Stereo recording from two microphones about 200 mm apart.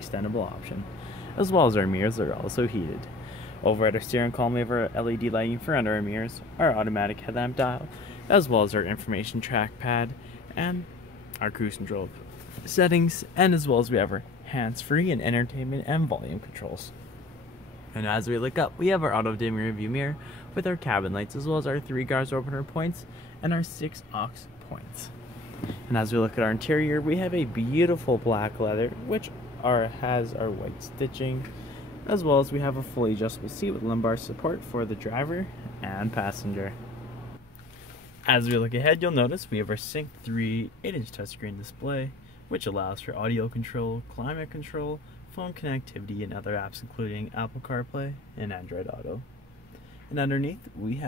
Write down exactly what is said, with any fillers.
extendable option, as well as our mirrors are also heated. Over at our steering column, we have our L E D lighting for under our mirrors, our automatic headlamp dial, as well as our information trackpad and our cruise control settings, and as well as we have our hands-free and entertainment and volume controls. And as we look up, we have our auto dimming rearview mirror with our cabin lights, as well as our three garage opener points and our six aux points. And as we look at our interior, we have a beautiful black leather, which are, has our white stitching, as well as we have a fully adjustable seat with lumbar support for the driver and passenger. As we look ahead, you'll notice we have our Sync three eight inch touchscreen display, which allows for audio control, climate control, phone connectivity, and other apps including Apple CarPlay and Android Auto. And underneath, we have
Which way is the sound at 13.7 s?
30° left (ahead or behind).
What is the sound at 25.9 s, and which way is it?
Speech, 5° left (ahead or behind).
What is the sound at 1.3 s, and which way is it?
Speech, 15° left (ahead or behind).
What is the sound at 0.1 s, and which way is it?
Speech, 30° left (ahead or behind).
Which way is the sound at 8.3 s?
30° left (ahead or behind).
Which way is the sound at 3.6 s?
25° left (ahead or behind).